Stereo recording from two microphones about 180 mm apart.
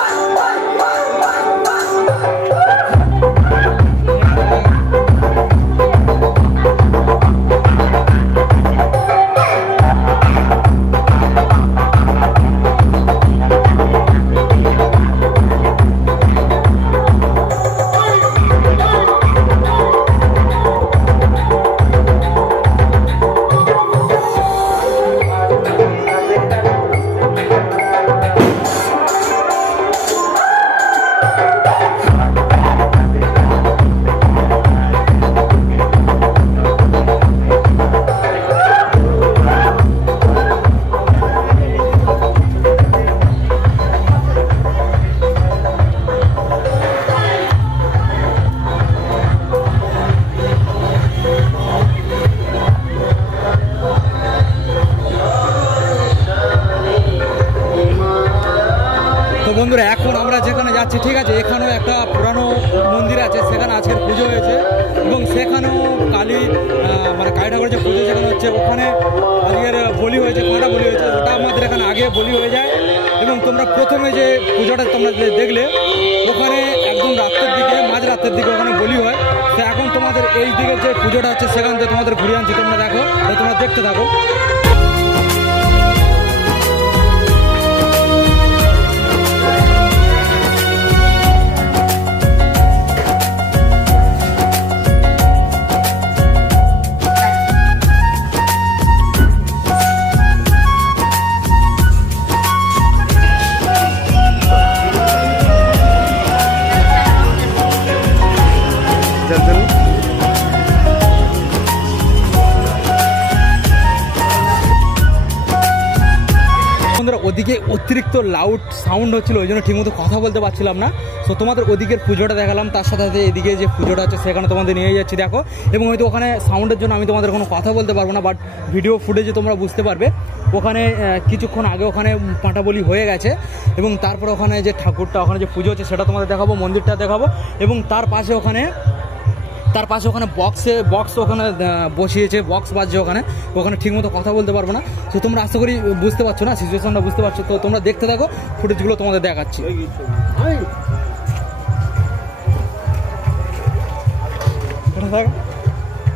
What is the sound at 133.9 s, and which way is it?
A man's voice, 60° left (ahead or behind).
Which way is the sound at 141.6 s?
65° left (ahead or behind).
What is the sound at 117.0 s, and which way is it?
A man's voice, 75° left (ahead or behind).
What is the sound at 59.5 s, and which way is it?
Music, 80° left.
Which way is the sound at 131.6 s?
60° left (ahead or behind).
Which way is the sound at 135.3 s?
35° left (ahead or behind).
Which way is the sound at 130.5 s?
45° left (ahead or behind).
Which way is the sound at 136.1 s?
20° left (ahead or behind).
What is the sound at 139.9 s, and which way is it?
A man's voice, 30° left (ahead or behind).